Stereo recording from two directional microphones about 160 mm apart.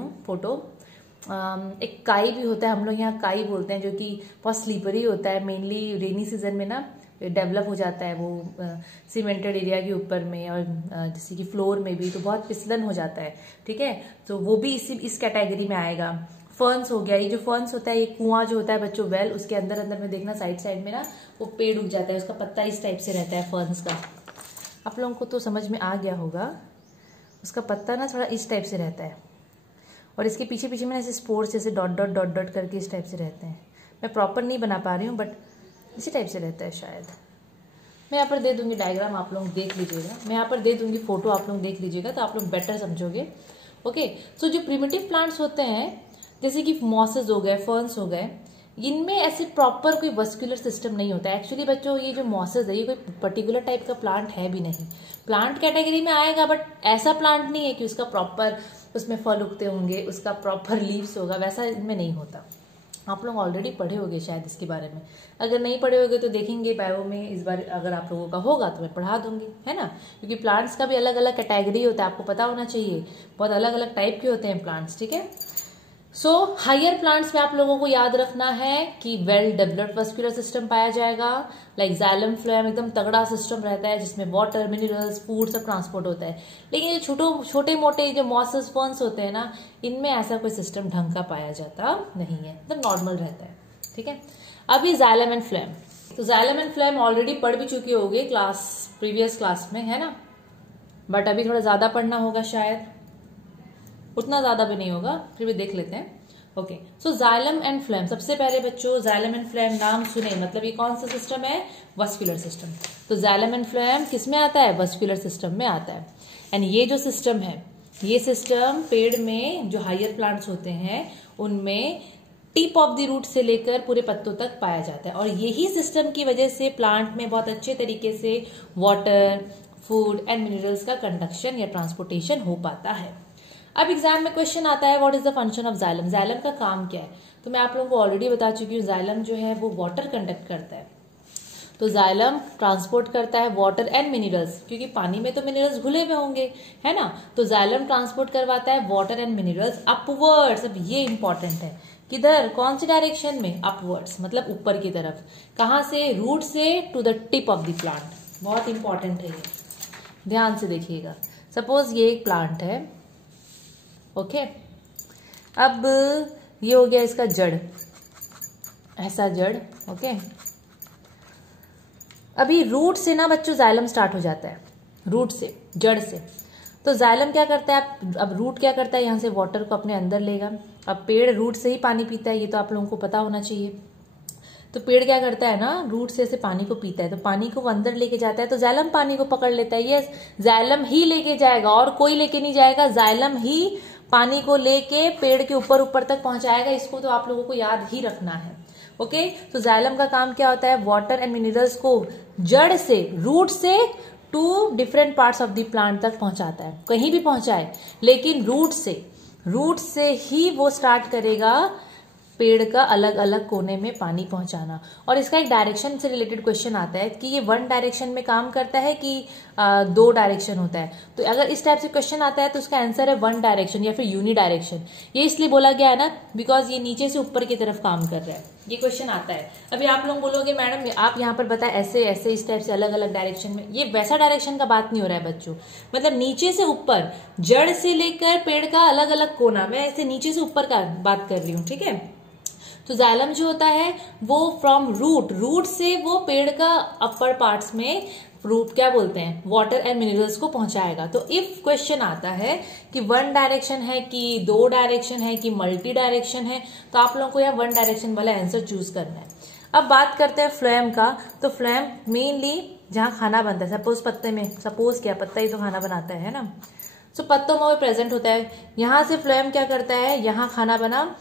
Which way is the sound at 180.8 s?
20° left (ahead or behind).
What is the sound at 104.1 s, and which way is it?
A woman's voice, 35° left (ahead or behind).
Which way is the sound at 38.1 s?
25° left (ahead or behind).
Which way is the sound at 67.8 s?
20° left (ahead or behind).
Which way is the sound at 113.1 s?
35° left (ahead or behind).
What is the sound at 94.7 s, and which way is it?
A woman's voice, 35° left (ahead or behind).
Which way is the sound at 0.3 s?
15° left (ahead or behind).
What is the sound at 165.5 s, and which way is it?
A woman's voice, 20° left (ahead or behind).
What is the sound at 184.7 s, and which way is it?
A woman's voice, 30° left (ahead or behind).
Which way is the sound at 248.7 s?
35° left (ahead or behind).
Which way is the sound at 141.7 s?
30° left (ahead or behind).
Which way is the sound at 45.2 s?
25° left (ahead or behind).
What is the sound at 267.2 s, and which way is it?
A woman's voice, 25° left (ahead or behind).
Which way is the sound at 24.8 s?
20° left (ahead or behind).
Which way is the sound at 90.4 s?
35° left (ahead or behind).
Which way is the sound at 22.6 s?
45° left (ahead or behind).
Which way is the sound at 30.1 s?
20° left (ahead or behind).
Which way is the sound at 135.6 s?
40° left (ahead or behind).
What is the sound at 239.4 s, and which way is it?
A woman's voice, 50° left (ahead or behind).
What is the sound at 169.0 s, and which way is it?
A woman's voice, 25° left (ahead or behind).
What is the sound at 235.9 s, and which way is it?
A woman's voice, 35° left (ahead or behind).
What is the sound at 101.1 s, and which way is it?
A woman's voice, 25° left (ahead or behind).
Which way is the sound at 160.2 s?
25° left (ahead or behind).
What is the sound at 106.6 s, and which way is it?
A woman's voice, 45° left (ahead or behind).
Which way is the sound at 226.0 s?
30° left (ahead or behind).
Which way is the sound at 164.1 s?
30° left (ahead or behind).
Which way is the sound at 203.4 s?
25° left (ahead or behind).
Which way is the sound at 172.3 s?
20° left (ahead or behind).